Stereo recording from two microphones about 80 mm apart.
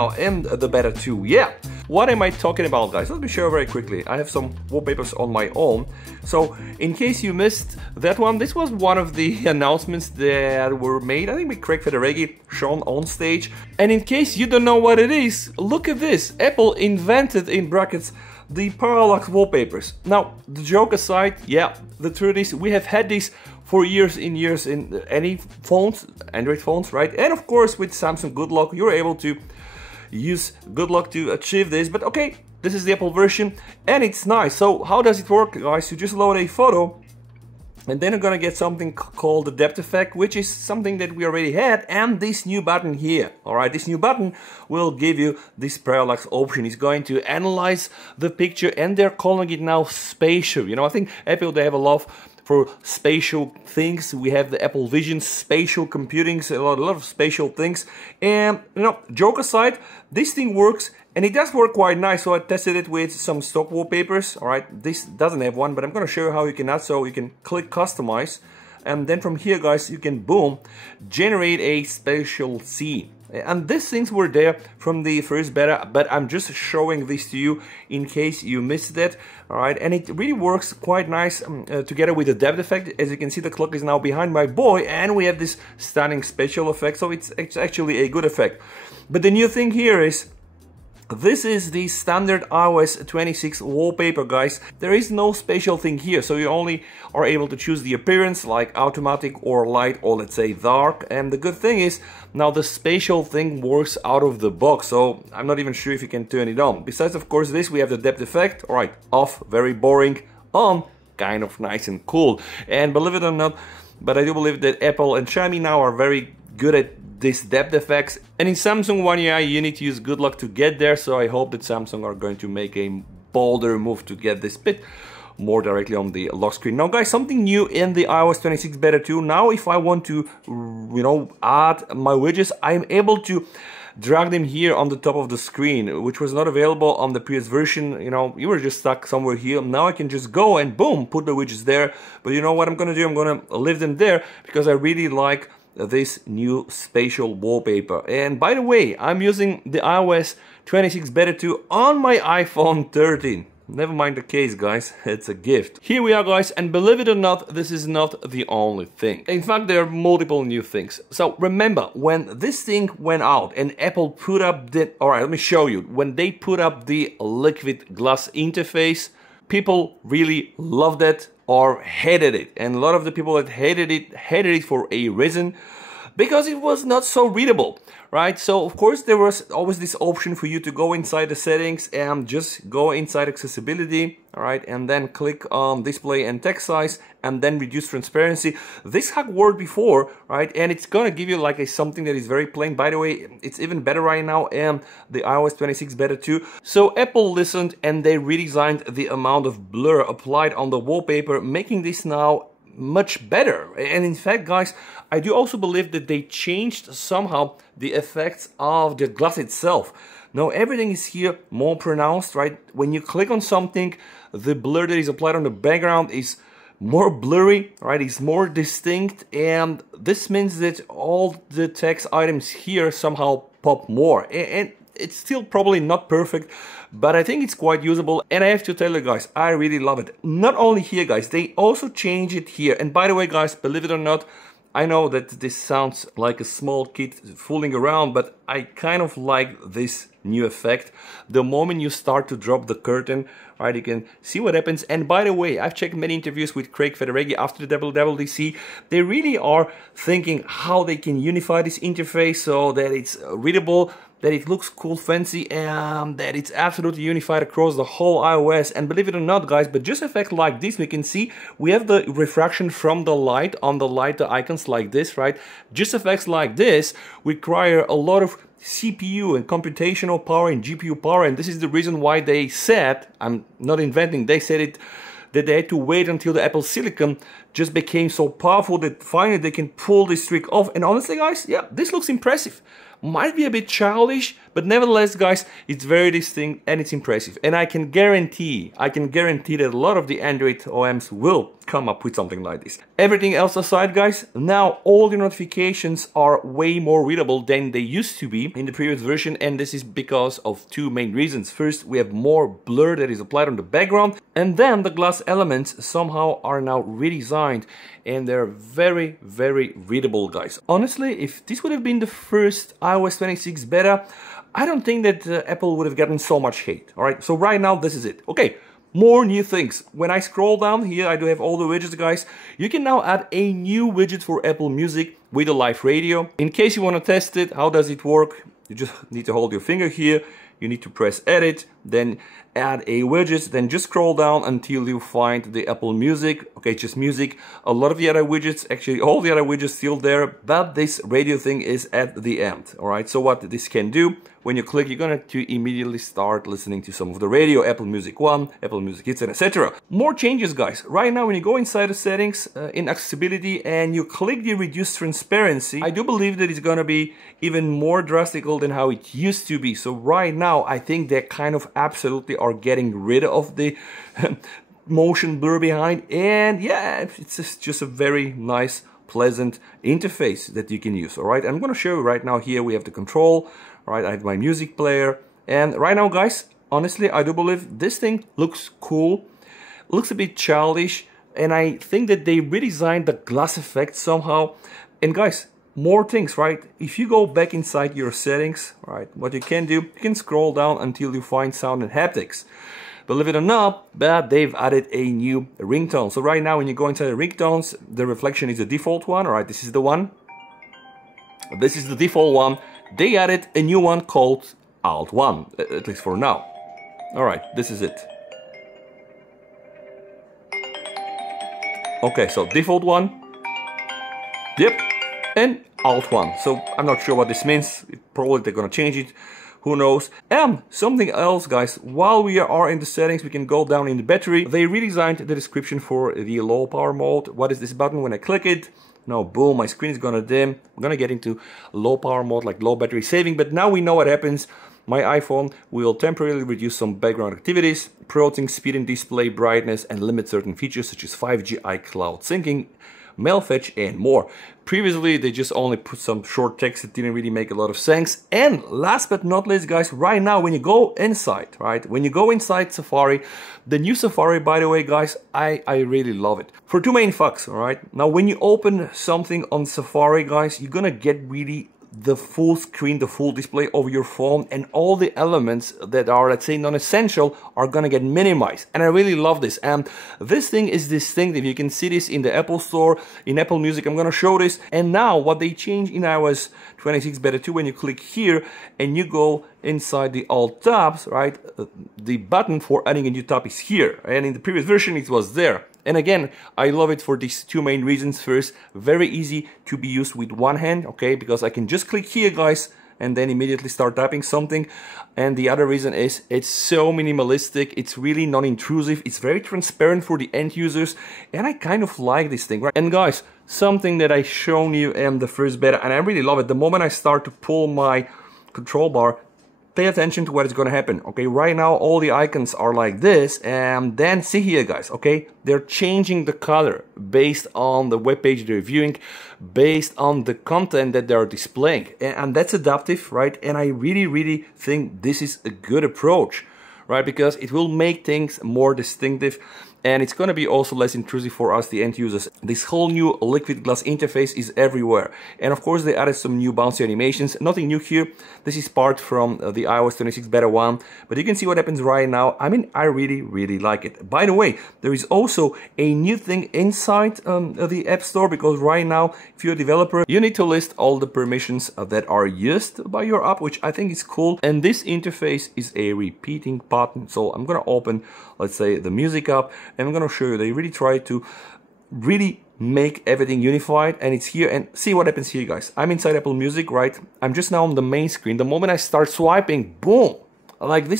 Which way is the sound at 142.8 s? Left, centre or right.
Right.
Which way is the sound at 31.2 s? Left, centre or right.
Right.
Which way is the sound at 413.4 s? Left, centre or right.
Centre.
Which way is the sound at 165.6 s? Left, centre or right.
Centre.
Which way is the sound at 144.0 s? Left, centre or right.
Centre.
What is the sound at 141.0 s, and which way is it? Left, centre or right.
Speech, right.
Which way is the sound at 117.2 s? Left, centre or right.
Centre.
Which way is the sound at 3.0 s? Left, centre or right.
Right.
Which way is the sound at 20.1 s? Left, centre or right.
Centre.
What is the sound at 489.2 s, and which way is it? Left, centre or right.
Speech, right.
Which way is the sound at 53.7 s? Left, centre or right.
Right.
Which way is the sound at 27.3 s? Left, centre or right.
Right.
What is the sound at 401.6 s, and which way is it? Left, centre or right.
Speech, centre.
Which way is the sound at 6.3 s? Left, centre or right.
Right.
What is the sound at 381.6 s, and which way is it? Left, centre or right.
Speech, centre.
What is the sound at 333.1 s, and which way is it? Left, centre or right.
Speech, right.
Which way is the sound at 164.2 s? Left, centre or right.
Right.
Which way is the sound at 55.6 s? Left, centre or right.
Right.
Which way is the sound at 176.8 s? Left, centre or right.
Right.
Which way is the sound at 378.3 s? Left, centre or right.
Centre.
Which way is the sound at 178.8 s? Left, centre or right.
Right.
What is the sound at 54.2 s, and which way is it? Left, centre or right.
Speech, centre.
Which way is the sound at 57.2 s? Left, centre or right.
Right.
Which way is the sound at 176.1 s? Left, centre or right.
Right.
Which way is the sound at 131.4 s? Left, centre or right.
Centre.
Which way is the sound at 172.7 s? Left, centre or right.
Right.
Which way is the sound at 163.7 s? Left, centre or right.
Centre.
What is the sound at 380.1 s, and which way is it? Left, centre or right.
Speech, centre.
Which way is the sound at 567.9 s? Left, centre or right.
Centre.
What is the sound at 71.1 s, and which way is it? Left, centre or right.
Speech, right.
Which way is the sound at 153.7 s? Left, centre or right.
Centre.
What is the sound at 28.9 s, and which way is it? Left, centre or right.
Speech, right.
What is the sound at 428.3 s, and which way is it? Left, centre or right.
Speech, right.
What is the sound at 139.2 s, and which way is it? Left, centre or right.
Speech, right.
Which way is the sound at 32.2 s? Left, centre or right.
Centre.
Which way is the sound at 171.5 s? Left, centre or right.
Centre.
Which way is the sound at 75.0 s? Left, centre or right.
Right.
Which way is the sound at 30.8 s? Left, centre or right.
Centre.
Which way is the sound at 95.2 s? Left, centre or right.
Right.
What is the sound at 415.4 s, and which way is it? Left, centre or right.
Speech, right.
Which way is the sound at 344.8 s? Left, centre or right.
Centre.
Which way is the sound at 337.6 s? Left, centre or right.
Centre.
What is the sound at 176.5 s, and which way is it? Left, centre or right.
Speech, centre.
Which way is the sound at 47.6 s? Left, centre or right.
Centre.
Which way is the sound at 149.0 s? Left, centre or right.
Centre.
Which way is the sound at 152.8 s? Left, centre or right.
Right.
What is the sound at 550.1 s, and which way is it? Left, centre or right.
Speech, centre.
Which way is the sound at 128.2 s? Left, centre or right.
Right.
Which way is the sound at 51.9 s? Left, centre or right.
Right.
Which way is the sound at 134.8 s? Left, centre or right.
Right.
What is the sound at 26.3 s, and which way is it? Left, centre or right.
Speech, centre.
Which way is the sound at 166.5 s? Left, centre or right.
Right.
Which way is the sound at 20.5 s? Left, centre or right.
Right.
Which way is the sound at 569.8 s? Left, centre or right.
Right.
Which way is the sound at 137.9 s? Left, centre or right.
Centre.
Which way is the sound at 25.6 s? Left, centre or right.
Right.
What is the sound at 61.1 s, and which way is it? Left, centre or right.
Speech, right.